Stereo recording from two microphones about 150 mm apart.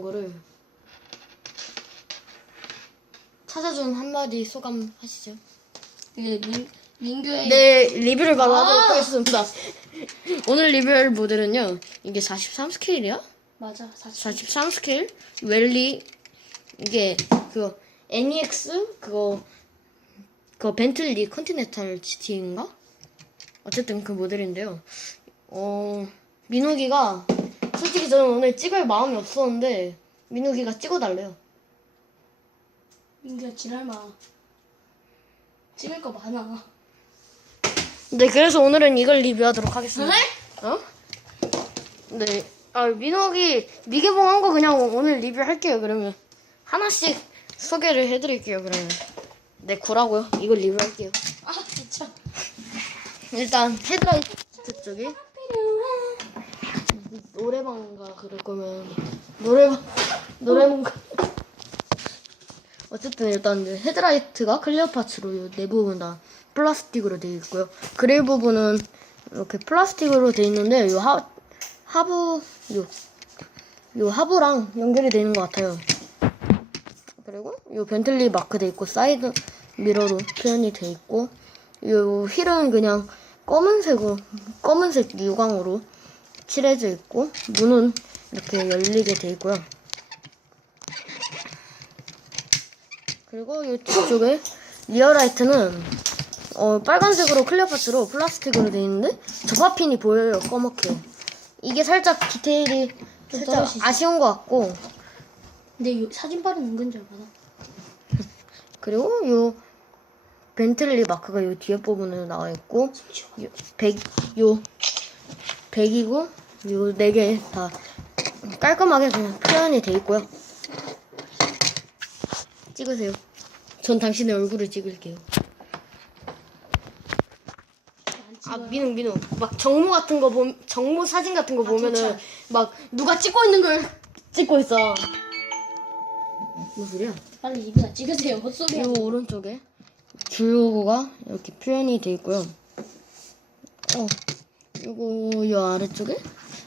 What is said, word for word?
거를 찾아준 한마디 소감 하시죠. 네, 민, 민규의 네, 리뷰를 바로 아~ 하도록 하겠습니다. 오늘 리뷰할 모델은요, 이게 사십삼 스케일이야? 맞아, 사십삼 스케일 웰리. 이게 그거 엔이엑스 그거 그거 벤틀리 컨티넨탈 지티인가? 어쨌든 그 모델인데요. 어 민욱이가 솔직히 저는 오늘 찍을 마음이 없었는데 민욱이가 찍어달래요. 민규야 지랄마. 찍을 거 많아. 네, 그래서 오늘은 이걸 리뷰하도록 하겠습니다. 네? 어? 네. 아, 민욱이 미개봉한 거 그냥 오늘 리뷰할게요. 그러면 하나씩 소개를 해드릴게요. 그러면 네, 구라고요. 이걸 리뷰할게요. 아, 진짜. 일단 헤드라이트 쪽이 노래방인가 그럴 거면 노래방 노래방 어쨌든 일단 헤드라이트가 클리어 파츠로 네 부분 다 플라스틱으로 되어 있고요. 그릴 부분은 이렇게 플라스틱으로 되어 있는데 요 하, 하부 요, 요 하부랑 연결이 되어 있는 것 같아요. 그리고 요 벤틀리 마크 되어 있고 사이드 미러로 표현이 되어 있고 요 휠은 그냥 검은색으로 검은색 유광으로 칠해져 있고 문은 이렇게 열리게 되어 있고요. 그리고 이 뒤쪽에 리어라이트는 어, 빨간색으로 클리어 파츠로 플라스틱으로 되어 있는데 접합핀이 보여요. 검게. 이게 살짝 디테일이 살짝 떨어지지. 아쉬운 것 같고. 근데 요 사진빨은 은근 잘 받아. 그리고 요 벤틀리 마크가 요 뒤에 부분에 나와 있고 요 백, 요 백이고 요 네 개 다 깔끔하게 그냥 표현이 돼 있고요. 찍으세요. 전 당신의 얼굴을 찍을게요. 아, 민욱 민욱 막 정모 같은 거 보면 정모 사진 같은 거 보면은 아, 막 누가 찍고 있는 걸 찍고 있어. 무슨 소리야? 빨리 이비나 찍으세요. 헛소리야. 이 오른쪽에 줄 로고가 이렇게 표현이 돼 있고요. 어, 요거 요 아래쪽에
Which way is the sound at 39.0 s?
35° left (ahead or behind).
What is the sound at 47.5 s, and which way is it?
Speech, 25° left (ahead or behind).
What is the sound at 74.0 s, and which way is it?
A child's voice, 30° right (ahead or behind).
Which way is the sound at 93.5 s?
5° right (ahead or behind).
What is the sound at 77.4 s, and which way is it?
Speech, 5° right (ahead or behind).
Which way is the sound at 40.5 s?
30° left (ahead or behind).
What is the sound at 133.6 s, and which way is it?
Speech, 25° right (ahead or behind).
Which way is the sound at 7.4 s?
20° left (ahead or behind).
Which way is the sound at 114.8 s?
40° right (ahead or behind).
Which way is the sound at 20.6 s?
5° left (ahead or behind).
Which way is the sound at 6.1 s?
30° right (ahead or behind).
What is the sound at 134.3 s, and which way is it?
A woman's voice, 40° right (ahead or behind).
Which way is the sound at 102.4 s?
20° right (ahead or behind).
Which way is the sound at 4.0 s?
25° left (ahead or behind).